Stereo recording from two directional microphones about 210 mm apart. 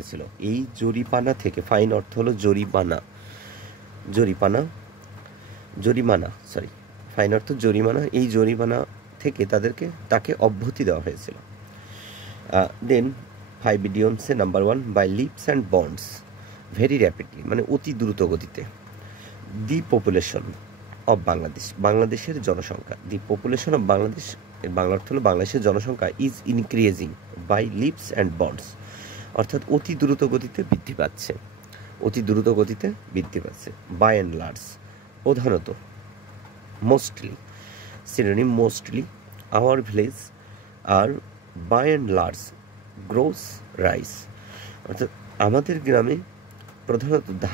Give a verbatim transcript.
ছিল। এই জরিমানা থেকে, ফাইন অর্থ হলো জরিমানা, জরিমানা জরিমানা সরি ফাইন অর্থ জরিমানা, এই জরিমানা থেকে তাদেরকে তাকে অব্যাহতি দেওয়া হয়েছিল। দেন five ইডিয়মসে number one, by leaps and bonds very rapidly, মানে অতি দ্রুত গতিতে। দি পপুলেশন অফ বাংলাদেশ, বাংলাদেশের জনসংখ্যা, দি পপুলেশন অফ বাংলাদেশ, এর বাংলা অর্থ হলো বাংলাদেশের জনসংখ্যা is increasing by leaps and bonds, অর্থাৎ অতি দ্রুত গতিতে বৃদ্ধি পাচ্ছে, অতি দ্রুত গতিতে বৃদ্ধি পাচ্ছে। বাই অ্যান্ড লার্জ, প্রধানত, mostly, synonym mostly, our village R by and large gross rice, অর্থাৎ আমাদের গ্রামে প্রধানত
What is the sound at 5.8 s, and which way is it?
Speech, 40° right (ahead or behind).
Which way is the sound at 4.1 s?
40° right (ahead or behind).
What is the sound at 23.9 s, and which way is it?
Speech, 40° right (ahead or behind).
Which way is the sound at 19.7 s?
40° right (ahead or behind).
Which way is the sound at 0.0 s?
40° right (ahead or behind).